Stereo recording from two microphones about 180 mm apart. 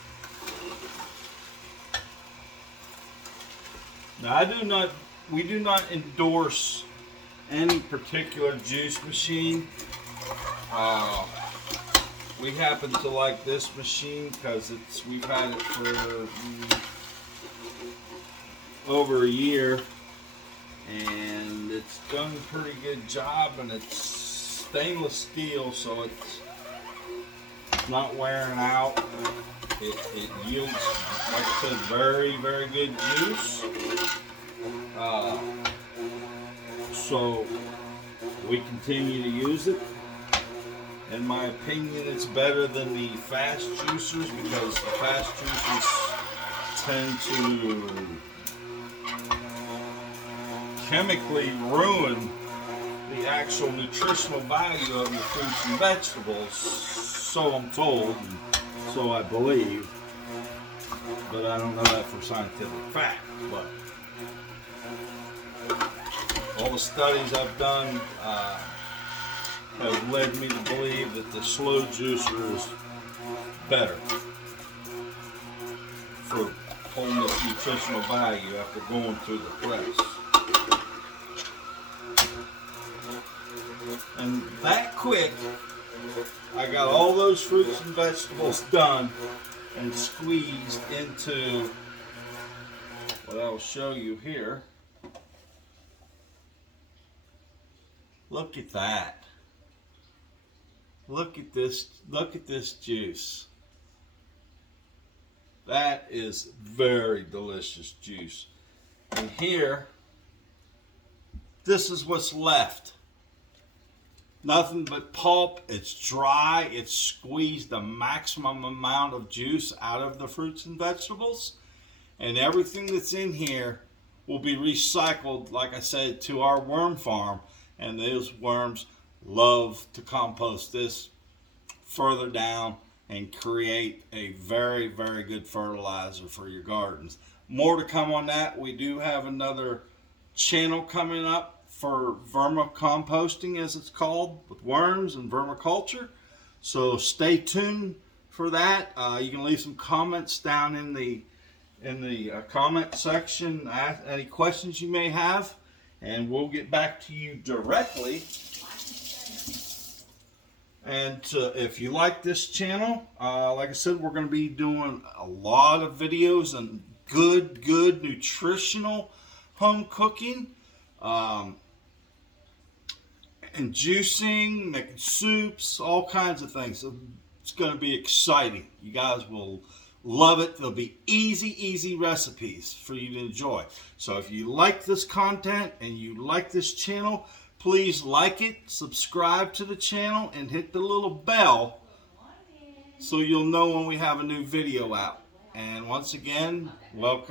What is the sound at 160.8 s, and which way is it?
Speech, 30° right (ahead or behind).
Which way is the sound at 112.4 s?
30° right (ahead or behind).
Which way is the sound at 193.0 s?
30° right (ahead or behind).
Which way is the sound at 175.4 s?
25° right (ahead or behind).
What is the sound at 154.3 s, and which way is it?
Speech, 30° right (ahead or behind).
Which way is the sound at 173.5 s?
25° right (ahead or behind).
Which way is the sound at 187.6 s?
30° right (ahead or behind).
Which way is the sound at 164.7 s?
25° right (ahead or behind).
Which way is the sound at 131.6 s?
30° right (ahead or behind).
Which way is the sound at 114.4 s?
35° right (ahead or behind).